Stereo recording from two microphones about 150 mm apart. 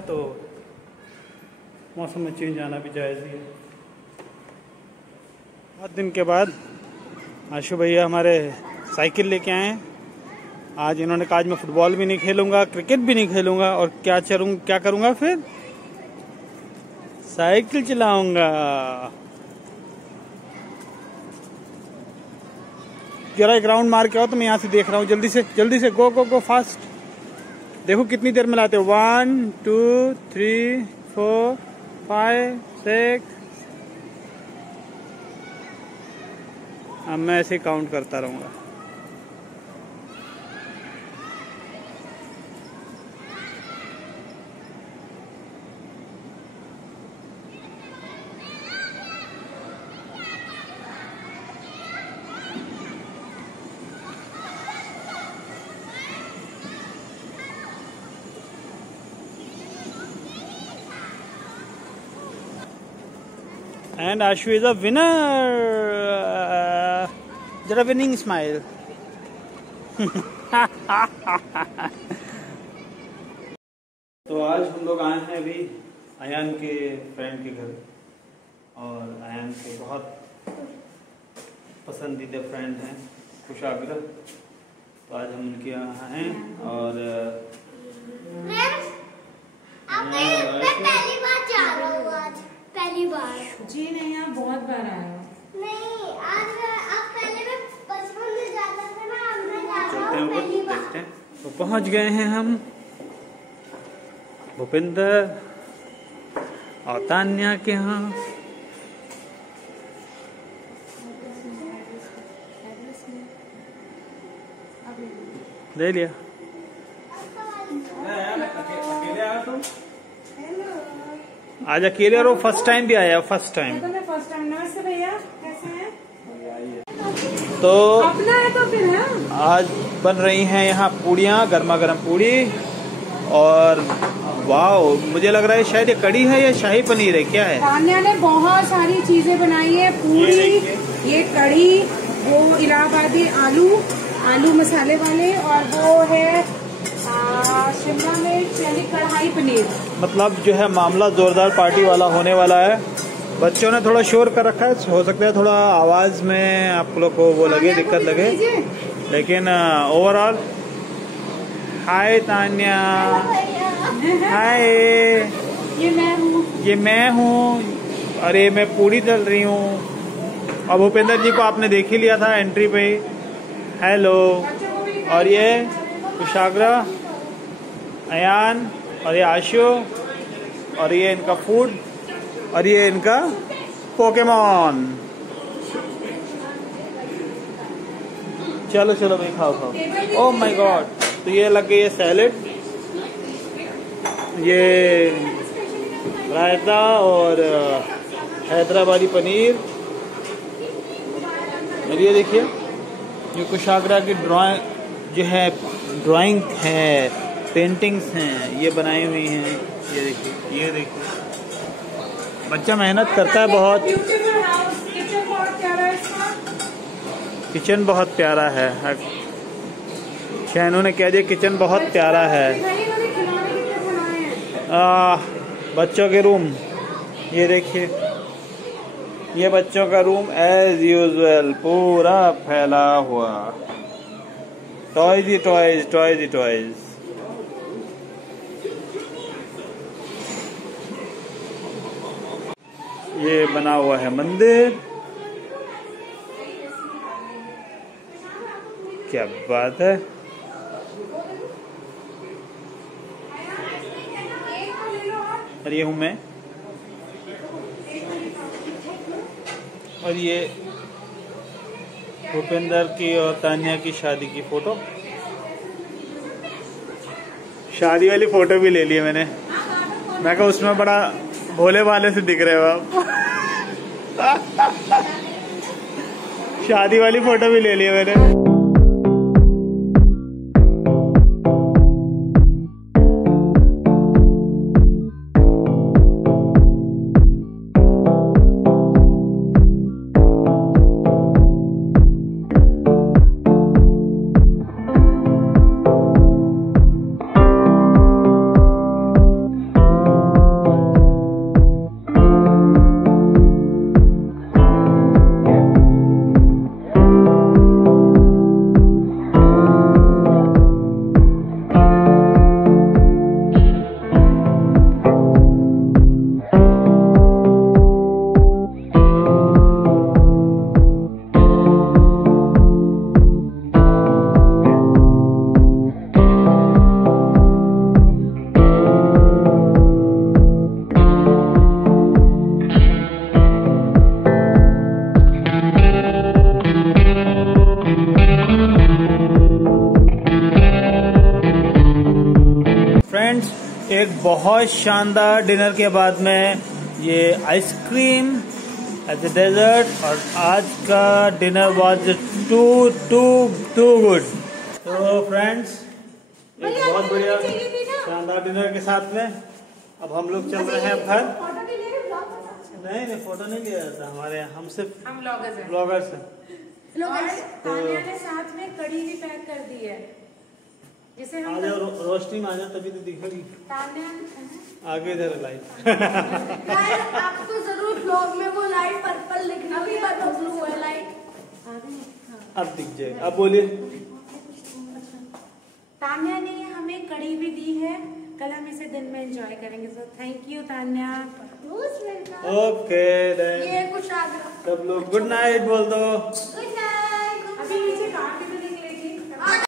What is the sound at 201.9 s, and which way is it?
Speech, 5° left (ahead or behind).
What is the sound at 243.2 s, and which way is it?
A man's voice, 15° left (ahead or behind).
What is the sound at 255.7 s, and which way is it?
Speech, 10° left (ahead or behind).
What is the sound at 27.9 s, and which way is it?
Speech, 10° left (ahead or behind).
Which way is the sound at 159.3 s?
10° right (ahead or behind).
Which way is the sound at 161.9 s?
10° left (ahead or behind).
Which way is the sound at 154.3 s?
20° right (ahead or behind).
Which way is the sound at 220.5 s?
15° left (ahead or behind).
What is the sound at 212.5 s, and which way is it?
A man's voice, 20° left (ahead or behind).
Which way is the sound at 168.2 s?
5° left (ahead or behind).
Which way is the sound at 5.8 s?
10° left (ahead or behind).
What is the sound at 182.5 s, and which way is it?
A man's voice, 20° left (ahead or behind).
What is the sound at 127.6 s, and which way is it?
Speech, 5° left (ahead or behind).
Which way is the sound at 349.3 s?
20° left (ahead or behind).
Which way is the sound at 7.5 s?
10° left (ahead or behind).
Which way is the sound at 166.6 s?
5° left (ahead or behind).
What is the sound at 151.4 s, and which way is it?
A man's voice, 15° left (ahead or behind).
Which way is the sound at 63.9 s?
5° left (ahead or behind).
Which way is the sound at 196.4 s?
10° left (ahead or behind).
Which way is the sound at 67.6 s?
5° left (ahead or behind).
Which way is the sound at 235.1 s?
20° left (ahead or behind).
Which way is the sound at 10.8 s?
5° left (ahead or behind).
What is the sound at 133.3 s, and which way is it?
Speech, 5° right (ahead or behind).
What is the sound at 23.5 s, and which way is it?
Speech, 15° left (ahead or behind).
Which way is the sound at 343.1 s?
20° left (ahead or behind).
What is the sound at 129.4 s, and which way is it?
Speech, 5° left (ahead or behind).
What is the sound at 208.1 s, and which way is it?
Speech, 15° left (ahead or behind).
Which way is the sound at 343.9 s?
25° left (ahead or behind).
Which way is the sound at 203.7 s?
5° left (ahead or behind).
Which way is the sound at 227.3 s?
20° left (ahead or behind).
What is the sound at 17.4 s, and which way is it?
A man's voice, centre (ahead or behind).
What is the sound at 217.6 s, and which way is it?
A man's voice, 5° left (ahead or behind).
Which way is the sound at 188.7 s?
25° left (ahead or behind).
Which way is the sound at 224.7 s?
10° left (ahead or behind).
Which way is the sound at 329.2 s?
Centre (ahead or behind).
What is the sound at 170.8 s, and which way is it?
A man's voice, 5° left (ahead or behind).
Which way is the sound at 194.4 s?
15° left (ahead or behind).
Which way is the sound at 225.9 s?
10° right (ahead or behind).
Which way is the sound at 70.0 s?
10° left (ahead or behind).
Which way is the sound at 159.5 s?
5° left (ahead or behind).